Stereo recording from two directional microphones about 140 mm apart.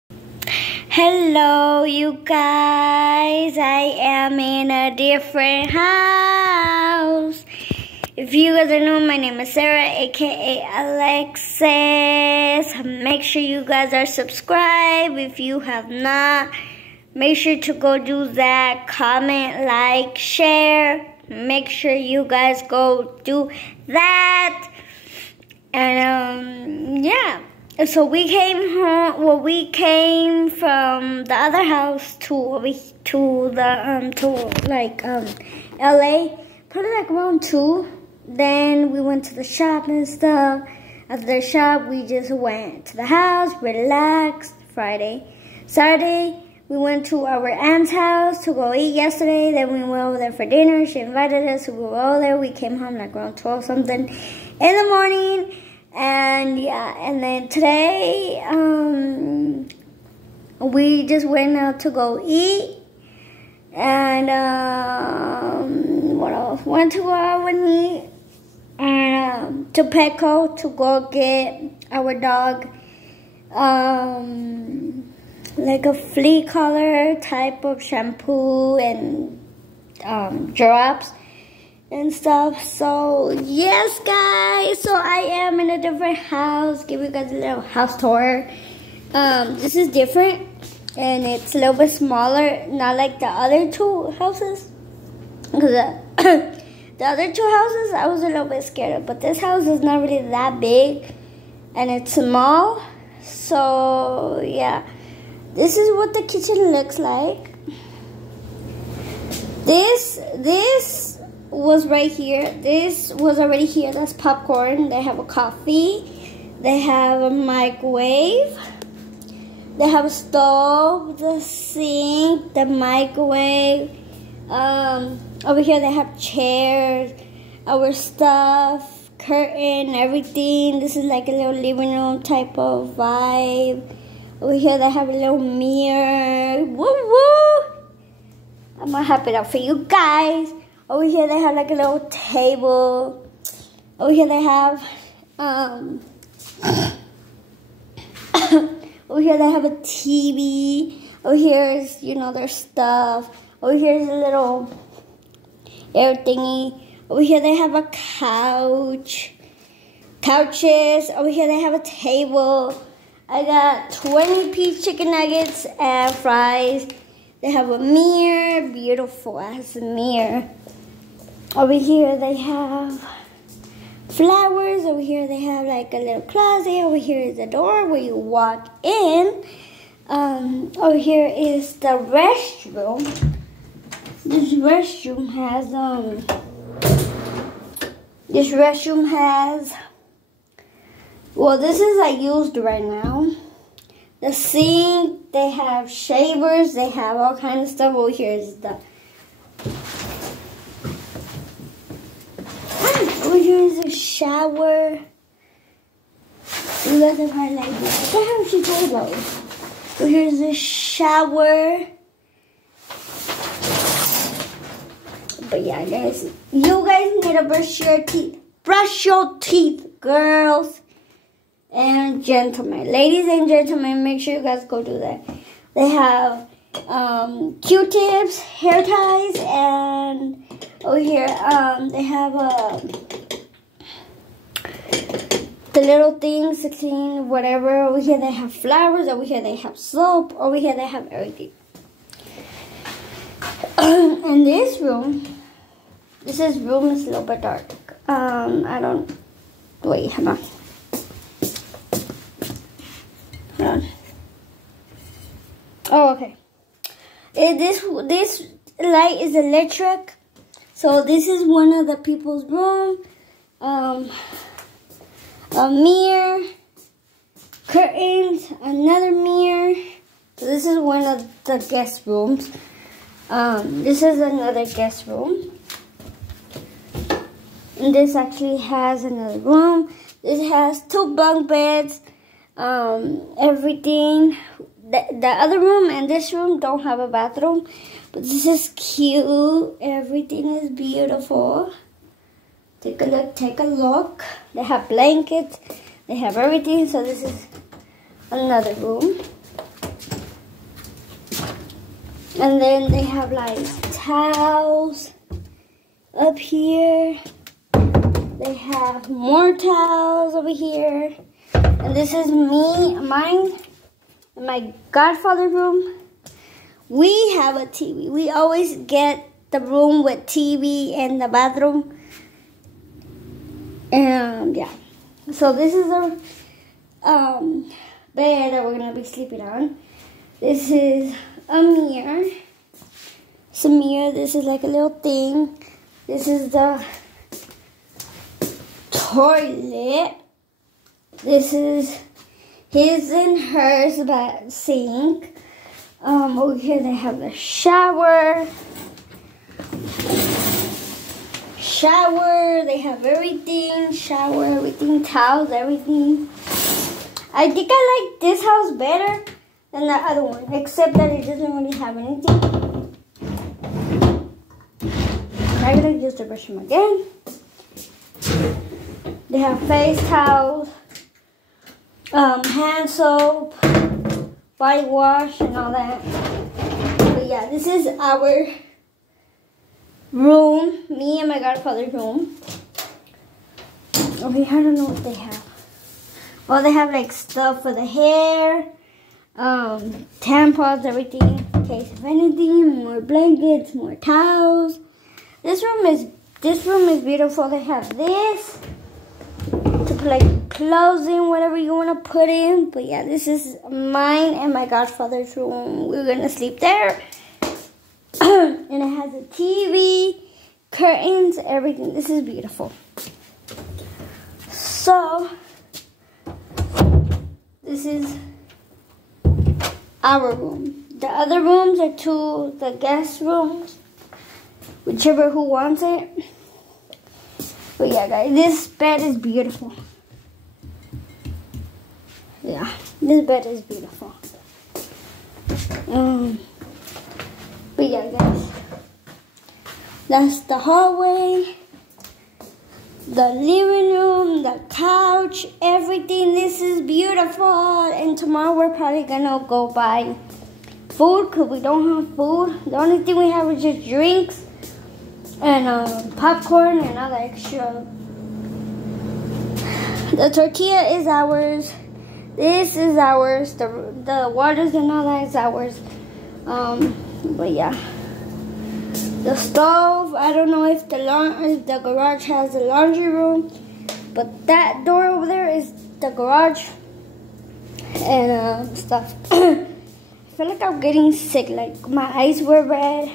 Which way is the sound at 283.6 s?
15° right (ahead or behind).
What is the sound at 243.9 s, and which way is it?
A child's voice, 20° left (ahead or behind).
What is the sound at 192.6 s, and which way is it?
A woman's voice, 25° right (ahead or behind).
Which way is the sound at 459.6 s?
30° right (ahead or behind).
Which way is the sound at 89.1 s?
30° left (ahead or behind).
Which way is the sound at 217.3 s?
20° right (ahead or behind).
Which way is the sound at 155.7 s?
35° right (ahead or behind).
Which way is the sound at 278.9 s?
5° right (ahead or behind).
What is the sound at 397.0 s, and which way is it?
A child's voice, 20° right (ahead or behind).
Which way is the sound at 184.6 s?
40° left (ahead or behind).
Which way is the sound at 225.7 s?
25° right (ahead or behind).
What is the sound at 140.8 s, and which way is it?
A woman's voice, 20° right (ahead or behind).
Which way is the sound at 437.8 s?
30° left (ahead or behind).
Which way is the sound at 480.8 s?
5° left (ahead or behind).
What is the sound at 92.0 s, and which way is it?
A woman's voice, 5° left (ahead or behind).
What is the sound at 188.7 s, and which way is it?
Speech, 15° right (ahead or behind).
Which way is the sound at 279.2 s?
25° right (ahead or behind).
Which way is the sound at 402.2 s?
55° left (ahead or behind).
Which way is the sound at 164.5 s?
5° right (ahead or behind).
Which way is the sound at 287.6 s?
40° right (ahead or behind).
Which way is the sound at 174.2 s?
55° right (ahead or behind).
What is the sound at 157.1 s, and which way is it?
Speech, 55° right (ahead or behind).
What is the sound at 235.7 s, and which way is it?
Speech, centre (ahead or behind).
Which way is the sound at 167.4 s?
60° right (ahead or behind).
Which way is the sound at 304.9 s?
45° right (ahead or behind).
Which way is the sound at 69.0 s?
15° left (ahead or behind).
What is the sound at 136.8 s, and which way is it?
Speech, centre (ahead or behind).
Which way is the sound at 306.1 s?
60° right (ahead or behind).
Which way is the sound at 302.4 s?
5° left (ahead or behind).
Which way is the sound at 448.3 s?
Centre (ahead or behind).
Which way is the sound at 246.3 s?
10° left (ahead or behind).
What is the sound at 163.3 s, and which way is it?
A child's voice, 30° right (ahead or behind).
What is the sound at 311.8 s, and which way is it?
A child's voice, 5° left (ahead or behind).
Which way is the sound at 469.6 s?
25° right (ahead or behind).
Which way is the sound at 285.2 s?
Centre (ahead or behind).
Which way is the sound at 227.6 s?
35° right (ahead or behind).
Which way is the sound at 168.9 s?
Centre (ahead or behind).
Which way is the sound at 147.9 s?
Centre (ahead or behind).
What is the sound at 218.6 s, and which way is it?
Female singing, centre (ahead or behind).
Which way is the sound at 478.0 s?
20° left (ahead or behind).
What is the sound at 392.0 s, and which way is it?
A child's voice, 25° right (ahead or behind).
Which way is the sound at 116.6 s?
55° right (ahead or behind).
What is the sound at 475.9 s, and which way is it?
Speech, 25° left (ahead or behind).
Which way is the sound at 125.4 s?
40° right (ahead or behind).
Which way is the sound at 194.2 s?
60° right (ahead or behind).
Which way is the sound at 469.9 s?
40° right (ahead or behind).